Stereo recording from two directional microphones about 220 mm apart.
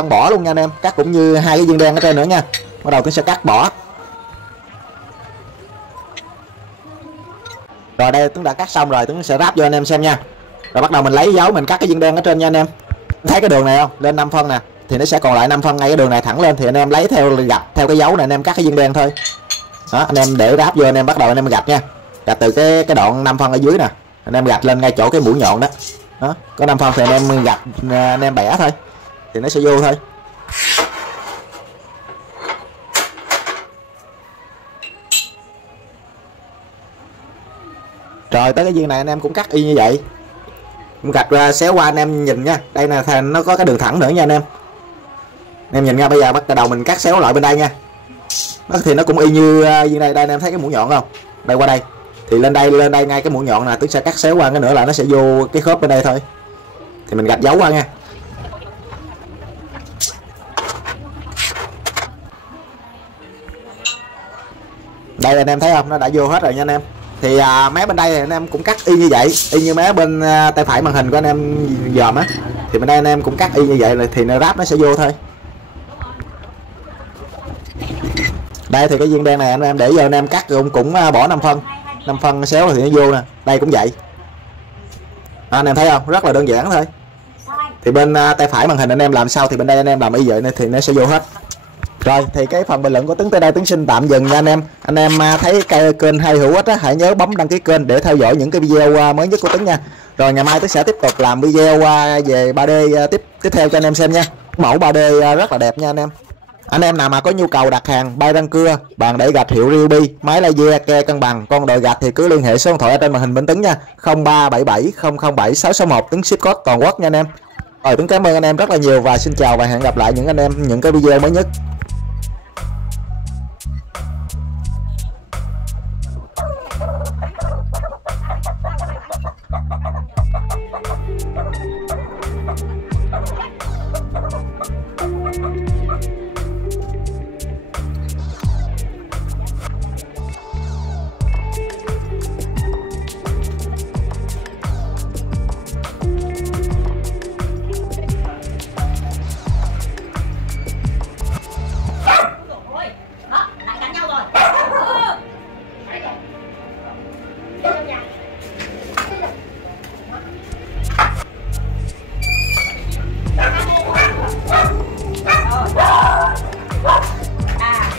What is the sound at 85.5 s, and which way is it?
A man's voice, 20° right (ahead or behind).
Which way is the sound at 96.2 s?
20° right (ahead or behind).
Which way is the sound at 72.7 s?
15° right (ahead or behind).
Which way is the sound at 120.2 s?
25° right (ahead or behind).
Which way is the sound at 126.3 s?
Centre (ahead or behind).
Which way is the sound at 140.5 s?
Centre (ahead or behind).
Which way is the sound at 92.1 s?
20° right (ahead or behind).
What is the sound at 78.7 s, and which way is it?
A man's voice, 25° right (ahead or behind).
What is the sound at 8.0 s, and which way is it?
A man's voice, 25° right (ahead or behind).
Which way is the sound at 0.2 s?
25° right (ahead or behind).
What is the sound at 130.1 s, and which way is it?
Chicken, centre (ahead or behind).